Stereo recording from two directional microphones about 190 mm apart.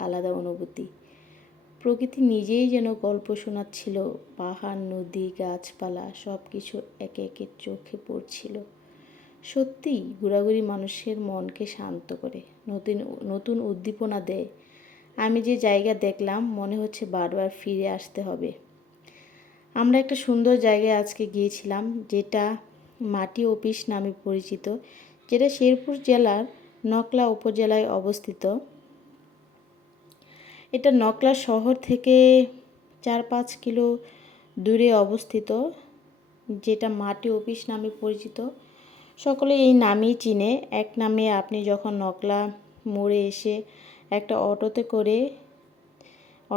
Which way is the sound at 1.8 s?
45° left (ahead or behind).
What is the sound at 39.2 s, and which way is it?
A woman's voice, 30° left (ahead or behind).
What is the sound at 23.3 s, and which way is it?
A woman's voice, 40° left (ahead or behind).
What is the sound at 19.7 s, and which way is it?
A woman's voice, 40° left (ahead or behind).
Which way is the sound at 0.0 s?
45° left (ahead or behind).